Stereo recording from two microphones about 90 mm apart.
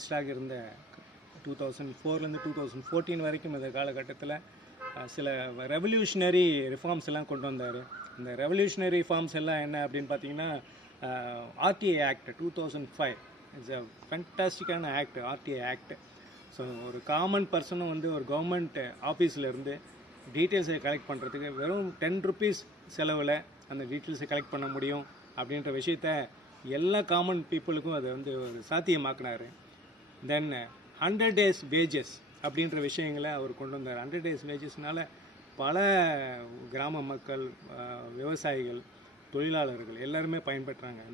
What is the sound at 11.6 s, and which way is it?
A man's voice, 55° right (ahead or behind).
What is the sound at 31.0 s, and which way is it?
Speech, 45° right (ahead or behind).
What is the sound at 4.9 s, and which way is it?
A man's voice, 55° right (ahead or behind).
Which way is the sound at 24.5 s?
35° right (ahead or behind).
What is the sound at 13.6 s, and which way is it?
Speech, 50° right (ahead or behind).